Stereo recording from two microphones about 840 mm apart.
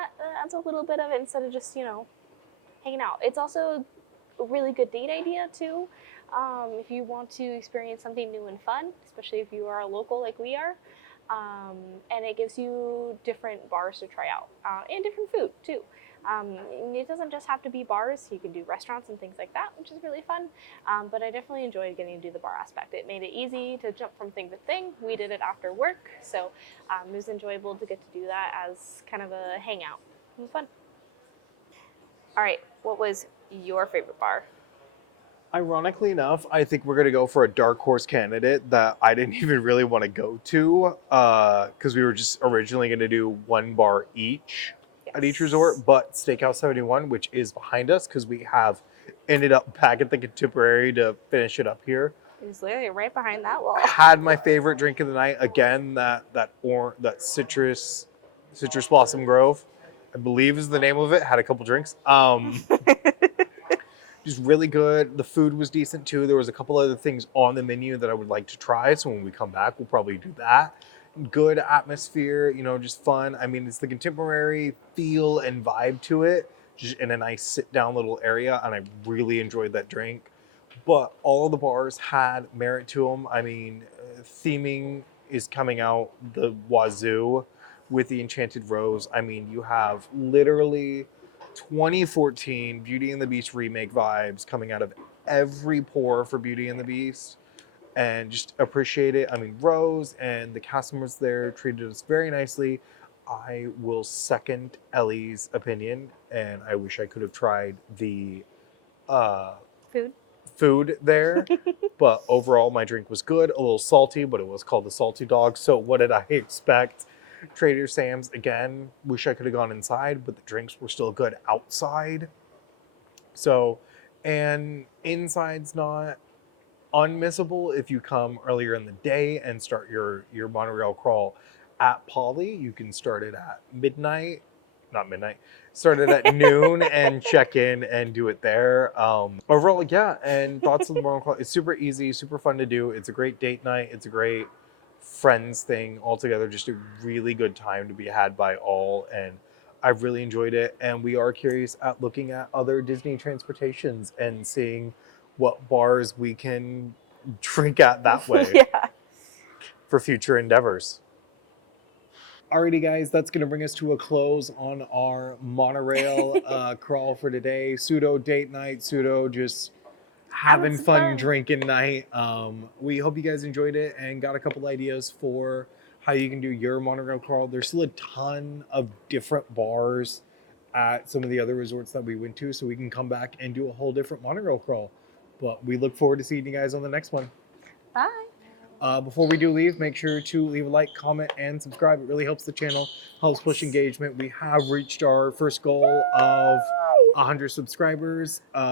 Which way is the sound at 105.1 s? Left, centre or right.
Left.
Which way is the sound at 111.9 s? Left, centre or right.
Left.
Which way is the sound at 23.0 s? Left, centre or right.
Right.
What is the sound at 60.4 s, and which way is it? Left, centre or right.
Speech, left.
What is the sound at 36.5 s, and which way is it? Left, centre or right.
Speech, left.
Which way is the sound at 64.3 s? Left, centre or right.
Left.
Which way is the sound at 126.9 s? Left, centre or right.
Left.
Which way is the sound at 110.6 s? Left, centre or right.
Left.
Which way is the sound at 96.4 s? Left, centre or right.
Left.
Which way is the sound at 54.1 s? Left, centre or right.
Left.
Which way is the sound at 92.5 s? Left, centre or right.
Left.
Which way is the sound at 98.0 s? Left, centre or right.
Left.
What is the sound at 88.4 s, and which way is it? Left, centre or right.
Speech, left.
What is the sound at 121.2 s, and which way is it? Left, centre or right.
Speech, left.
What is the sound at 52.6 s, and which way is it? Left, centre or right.
Speech, right.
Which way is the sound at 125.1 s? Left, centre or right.
Left.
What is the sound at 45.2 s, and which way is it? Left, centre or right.
Speech, left.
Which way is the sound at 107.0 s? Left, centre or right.
Left.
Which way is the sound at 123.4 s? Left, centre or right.
Left.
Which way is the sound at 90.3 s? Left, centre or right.
Left.